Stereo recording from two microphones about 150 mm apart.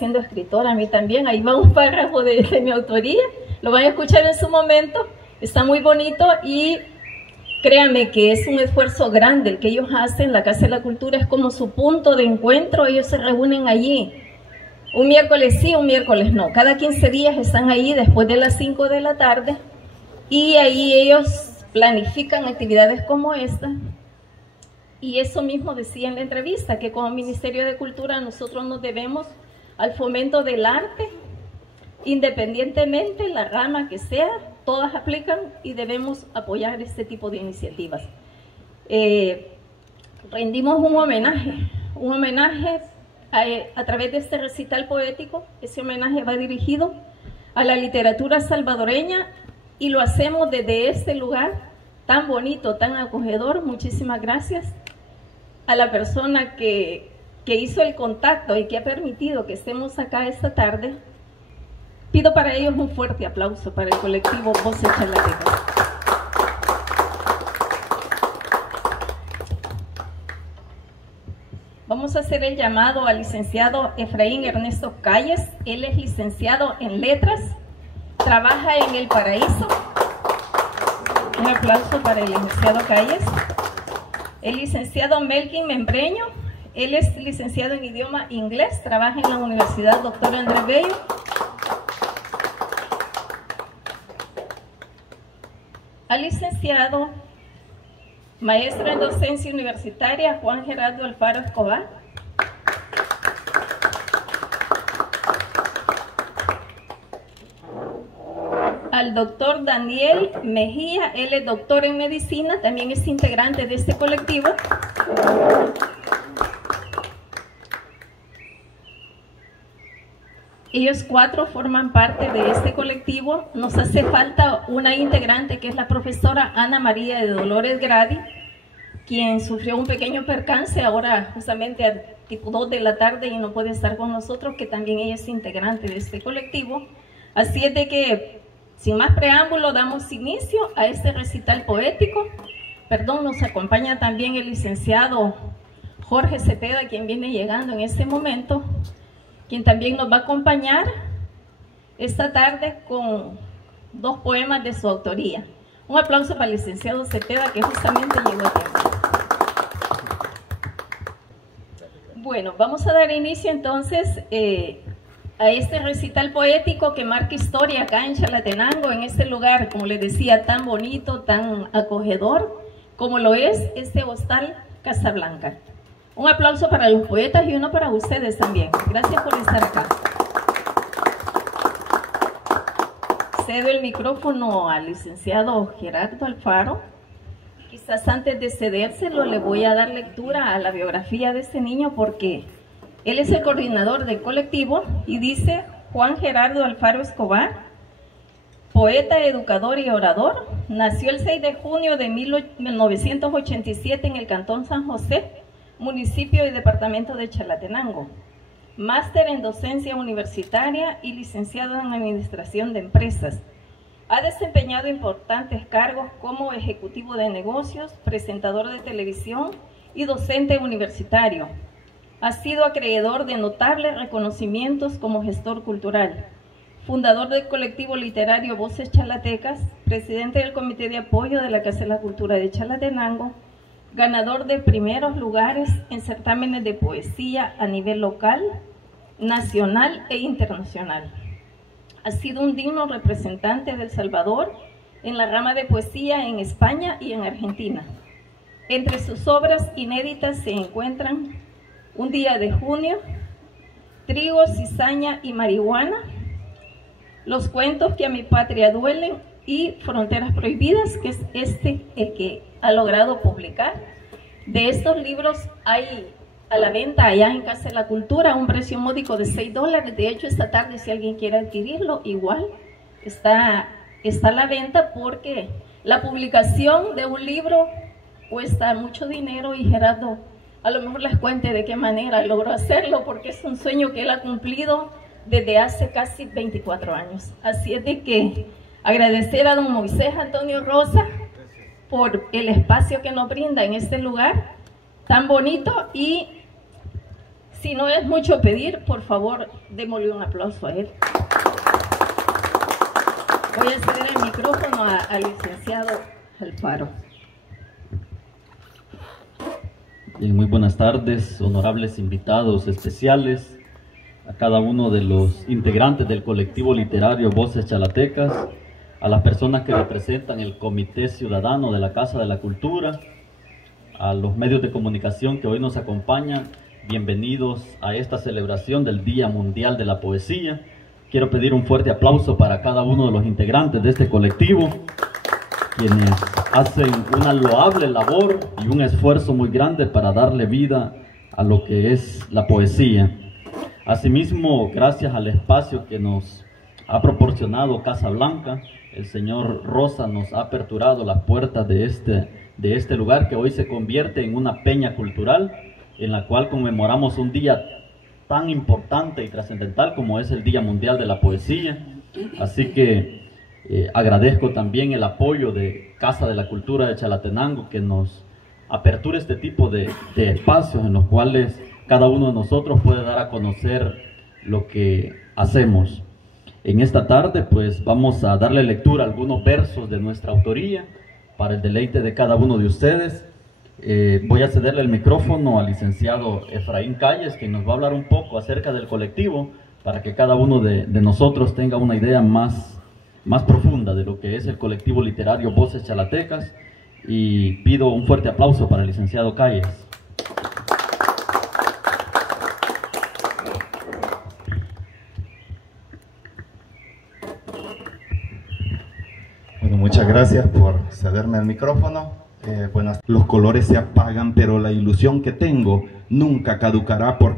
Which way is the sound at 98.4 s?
45° left (ahead or behind).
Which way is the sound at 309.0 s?
Centre (ahead or behind).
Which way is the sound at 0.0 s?
40° left (ahead or behind).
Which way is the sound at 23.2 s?
40° left (ahead or behind).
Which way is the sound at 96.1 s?
50° left (ahead or behind).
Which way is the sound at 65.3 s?
90° right.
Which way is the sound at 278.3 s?
45° left (ahead or behind).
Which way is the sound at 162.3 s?
40° left (ahead or behind).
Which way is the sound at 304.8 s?
50° left (ahead or behind).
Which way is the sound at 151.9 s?
50° left (ahead or behind).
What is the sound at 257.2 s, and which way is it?
Speech, 45° left (ahead or behind).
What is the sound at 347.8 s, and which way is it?
Speech, 55° left (ahead or behind).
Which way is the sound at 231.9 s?
45° left (ahead or behind).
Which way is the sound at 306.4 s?
50° left (ahead or behind).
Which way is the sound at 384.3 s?
55° left (ahead or behind).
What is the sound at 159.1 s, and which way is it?
Clapping, 10° right (ahead or behind).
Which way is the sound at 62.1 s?
40° left (ahead or behind).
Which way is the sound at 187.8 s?
45° left (ahead or behind).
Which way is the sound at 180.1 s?
15° right (ahead or behind).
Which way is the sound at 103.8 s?
90° right.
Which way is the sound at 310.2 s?
50° left (ahead or behind).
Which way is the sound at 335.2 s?
90° right.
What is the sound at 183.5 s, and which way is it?
A woman's voice, 45° left (ahead or behind).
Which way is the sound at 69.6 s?
90° right.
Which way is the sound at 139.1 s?
45° left (ahead or behind).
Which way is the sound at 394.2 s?
55° left (ahead or behind).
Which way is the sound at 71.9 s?
40° left (ahead or behind).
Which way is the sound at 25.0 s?
40° left (ahead or behind).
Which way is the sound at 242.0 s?
45° left (ahead or behind).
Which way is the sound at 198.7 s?
45° left (ahead or behind).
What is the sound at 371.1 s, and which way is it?
Speech, 55° left (ahead or behind).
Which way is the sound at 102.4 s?
90° right.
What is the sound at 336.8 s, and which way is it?
Speech, 55° left (ahead or behind).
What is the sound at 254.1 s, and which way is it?
A woman's voice, 45° left (ahead or behind).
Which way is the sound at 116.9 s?
90° right.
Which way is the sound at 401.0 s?
30° right (ahead or behind).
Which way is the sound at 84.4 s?
45° left (ahead or behind).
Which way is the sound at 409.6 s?
45° left (ahead or behind).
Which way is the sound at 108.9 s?
50° left (ahead or behind).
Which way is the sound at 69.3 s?
90° right.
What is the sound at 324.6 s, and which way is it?
Speech, 55° left (ahead or behind).